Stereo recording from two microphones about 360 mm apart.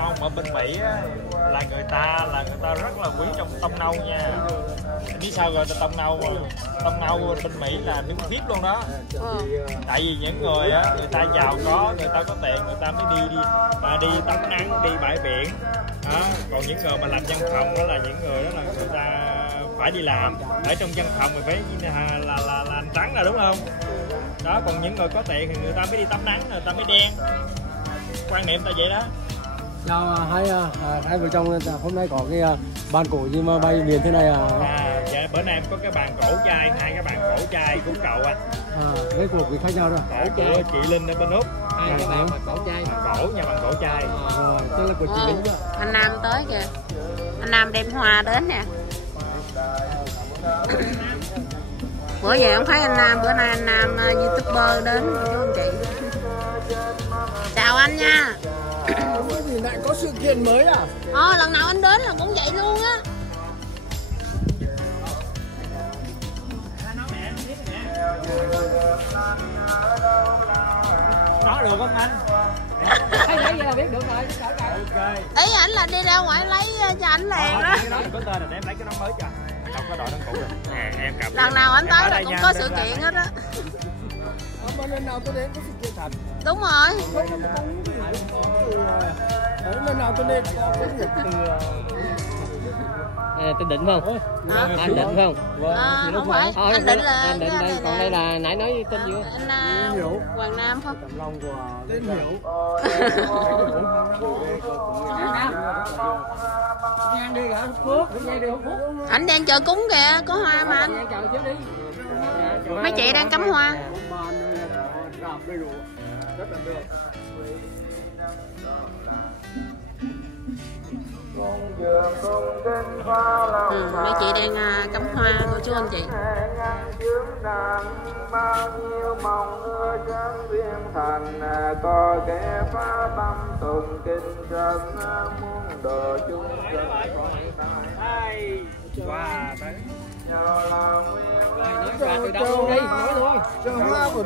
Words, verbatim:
Ở bên Mỹ á, là người ta là người ta rất là quý trong tông nâu nha. Biết sao rồi tông nâu tông nâu bên Mỹ là nước vip luôn đó. Ừ. Tại vì những người á, người ta giàu có, người ta có tiền, người ta mới đi đi à, đi tắm nắng, đi bãi biển. Đó. Còn những người mà làm văn phòng đó là những người đó là người ta phải đi làm ở trong văn phòng thì phải là là là, là trắng là đúng không? Đó, còn những người có tiền thì người ta mới đi tắm nắng, người ta mới đen. Quan niệm ta vậy đó. Chào hai hai vợ chồng, hôm nay có cái bàn cổ gì mà bay miền thế này à? À, dạ bữa nay em có cái bàn cổ chai, hai cái bàn cổ chai cúng cầu anh. À, cái cuộc gì khác nhau rồi? Cổ của chị Linh ở bên Úc. Hai cái bàn cổ chai. Cổ nha, bàn cổ chai. À, rồi, tức là của chị Linh đó. Anh Nam tới kìa. Anh Nam đem hoa đến nè. Bữa giờ không thấy anh Nam, bữa nay anh Nam YouTuber đến chú anh chị. Chào anh nha. Cái gì lại có sự kiện mới à? Ờ, lần nào anh đến là cũng vậy luôn á. Nói được không anh? Thấy lấy vậy là biết được rồi. Ok. Ý ảnh là đi ra ngoài lấy cho ảnh liền đó. Cái có tên là để em lấy cái nón mới cho. Không có đội nón cũ được. Nè, em cầm. Lần nào anh tới là cũng có sự kiện hết á. Mà lần nào tôi đến có sự kiện thật. Đúng rồi. Lần nào tôi đến có cái việc từ tên Định không? À, anh Định không? À, không phải. Thôi, anh Định là anh Định đây, còn đây là nãy nói tên gì không? Anh Hiểu. Hoàng Nam không? Tên Hiểu. Ngang đi hả? Phước, ngang đi hút Phước. Anh đang chờ cúng kìa, có hoa mà anh. Mấy chị đang cắm hoa. Ừ, mấy chị đang uh, cắm hoa cô chú anh chị. Có kẻ phá tâm tùng kinh trần muốn đồ chung wow, nói ra từ đâu luôn đi, nói thôi.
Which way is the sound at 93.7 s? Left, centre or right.
Centre.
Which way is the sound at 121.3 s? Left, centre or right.
Right.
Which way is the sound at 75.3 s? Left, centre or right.
Centre.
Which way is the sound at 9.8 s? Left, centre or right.
Centre.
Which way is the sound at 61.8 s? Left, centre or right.
Centre.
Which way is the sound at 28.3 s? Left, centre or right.
Centre.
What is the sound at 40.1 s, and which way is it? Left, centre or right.
Speech, centre.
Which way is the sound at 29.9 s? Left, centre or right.
Centre.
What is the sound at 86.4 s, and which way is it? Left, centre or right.
Speech, centre.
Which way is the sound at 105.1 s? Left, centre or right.
Centre.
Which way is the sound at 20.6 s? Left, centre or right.
Left.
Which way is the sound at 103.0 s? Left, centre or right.
Centre.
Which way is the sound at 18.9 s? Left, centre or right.
Centre.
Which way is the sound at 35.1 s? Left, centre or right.
Left.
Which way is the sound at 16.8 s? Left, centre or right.
Left.